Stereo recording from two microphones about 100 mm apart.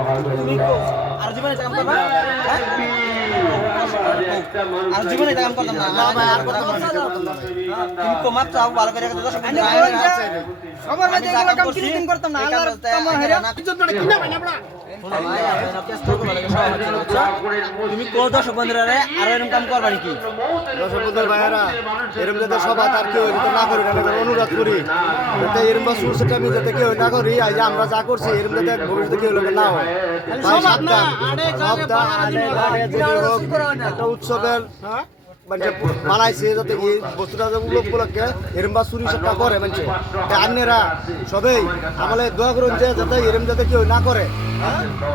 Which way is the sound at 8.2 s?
35° left (ahead or behind).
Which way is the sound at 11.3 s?
30° left (ahead or behind).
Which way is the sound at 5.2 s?
35° left (ahead or behind).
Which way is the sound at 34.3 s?
30° left (ahead or behind).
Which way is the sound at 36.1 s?
35° left (ahead or behind).